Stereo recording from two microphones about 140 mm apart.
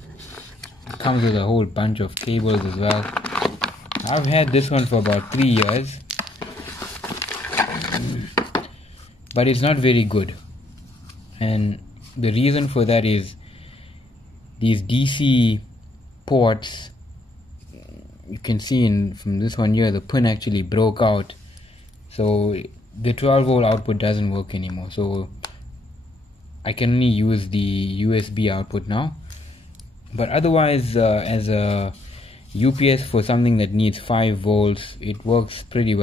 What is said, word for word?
It comes with a whole bunch of cables as well. I've had this one for about three years, but it's not very good, and the reason for that is these D C ports. You can see in from this one here, the pin actually broke out, so the twelve volt output doesn't work anymore. So I can only use the U S B output now, but otherwise uh, as a U P S for something that needs five volts, it works pretty well.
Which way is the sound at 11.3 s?
45° left (ahead or behind).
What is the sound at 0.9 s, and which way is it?
Speech, 35° left (ahead or behind).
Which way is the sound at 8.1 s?
35° left (ahead or behind).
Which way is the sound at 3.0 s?
5° left (ahead or behind).